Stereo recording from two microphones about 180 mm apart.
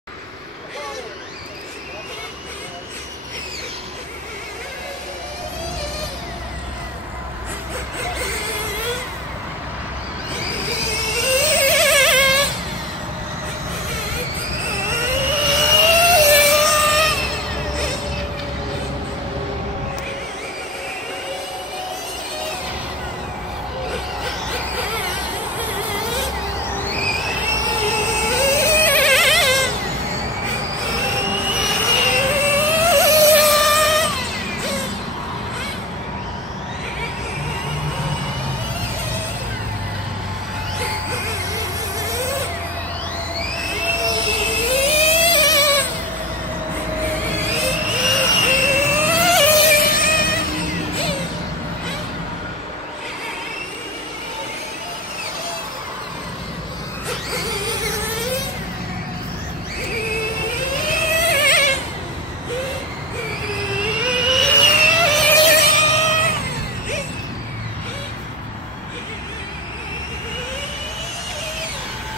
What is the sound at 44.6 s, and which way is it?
Vehicle, 30° left (ahead or behind).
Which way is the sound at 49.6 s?
55° left (ahead or behind).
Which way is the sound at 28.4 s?
15° left (ahead or behind).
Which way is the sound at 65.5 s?
55° left (ahead or behind).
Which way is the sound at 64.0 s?
5° right (ahead or behind).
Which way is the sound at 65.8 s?
40° left (ahead or behind).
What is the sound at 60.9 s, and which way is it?
Music, 60° left (ahead or behind).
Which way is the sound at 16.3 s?
Centre (ahead or behind).